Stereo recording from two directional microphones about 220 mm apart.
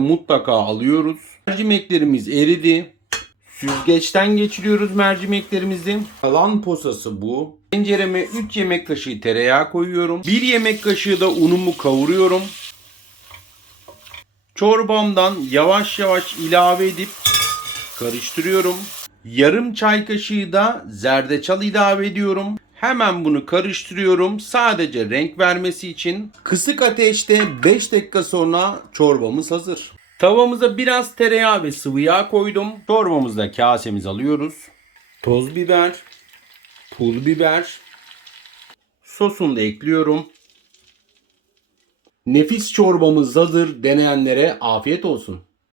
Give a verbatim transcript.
mutlaka alıyoruz. Mercimeklerimiz eridi. Süzgeçten geçiriyoruz mercimeklerimizi. Kalan posası bu. Tencereme üç yemek kaşığı tereyağı koyuyorum. bir yemek kaşığı da unumu kavuruyorum. Çorbamdan yavaş yavaş ilave edip karıştırıyorum. Yarım çay kaşığı da zerdeçal ilave ediyorum. Hemen bunu karıştırıyorum. Sadece renk vermesi için. Kısık ateşte beş dakika sonra çorbamız hazır. Tavamıza biraz tereyağı ve sıvı yağ koydum. Çorbamızda kasemizi alıyoruz. Toz biber, pul biber, sosunu da ekliyorum. Nefis çorbamız hazır. Deneyenlere afiyet olsun.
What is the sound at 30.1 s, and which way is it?
Speech, 5° right (ahead or behind).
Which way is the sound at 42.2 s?
20° right (ahead or behind).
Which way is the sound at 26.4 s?
20° right (ahead or behind).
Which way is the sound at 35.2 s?
25° right (ahead or behind).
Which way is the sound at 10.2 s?
Centre (ahead or behind).